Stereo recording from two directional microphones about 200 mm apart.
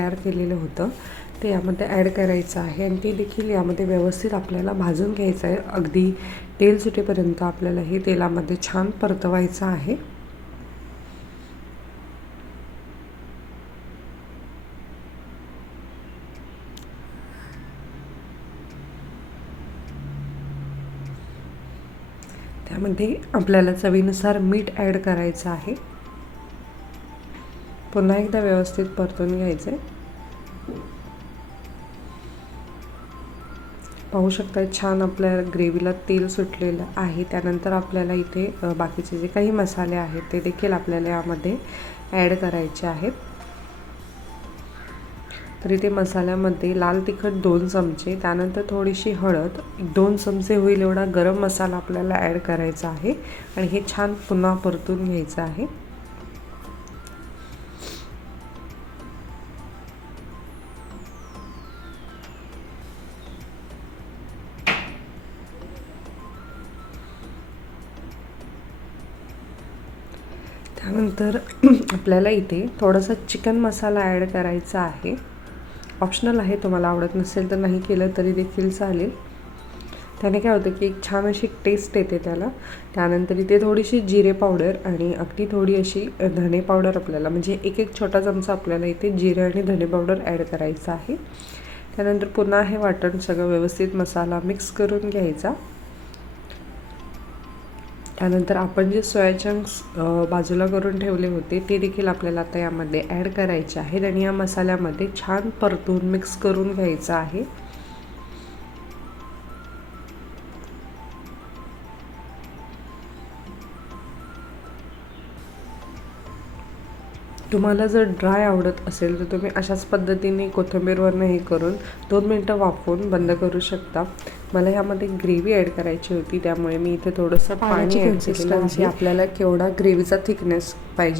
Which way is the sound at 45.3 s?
15° left (ahead or behind).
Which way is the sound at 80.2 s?
10° left (ahead or behind).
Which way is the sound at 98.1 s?
10° left (ahead or behind).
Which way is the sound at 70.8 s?
10° left (ahead or behind).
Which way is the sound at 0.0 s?
15° left (ahead or behind).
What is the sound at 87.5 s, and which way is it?
Speech, 10° left (ahead or behind).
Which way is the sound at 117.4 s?
10° left (ahead or behind).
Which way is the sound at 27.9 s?
15° left (ahead or behind).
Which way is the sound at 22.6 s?
10° left (ahead or behind).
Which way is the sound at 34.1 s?
10° left (ahead or behind).